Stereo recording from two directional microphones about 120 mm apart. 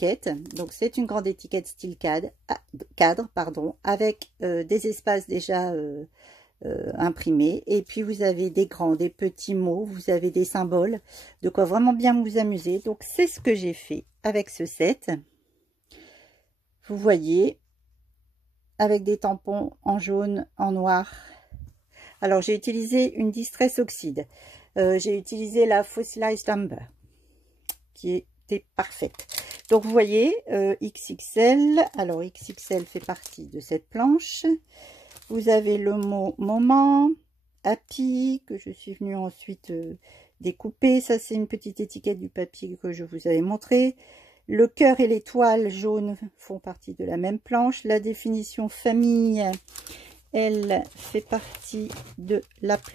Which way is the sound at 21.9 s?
25° right (ahead or behind).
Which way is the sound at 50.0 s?
60° right (ahead or behind).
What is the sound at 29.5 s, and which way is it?
Speech, 15° right (ahead or behind).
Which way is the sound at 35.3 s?
30° right (ahead or behind).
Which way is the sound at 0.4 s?
15° right (ahead or behind).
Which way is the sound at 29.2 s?
45° right (ahead or behind).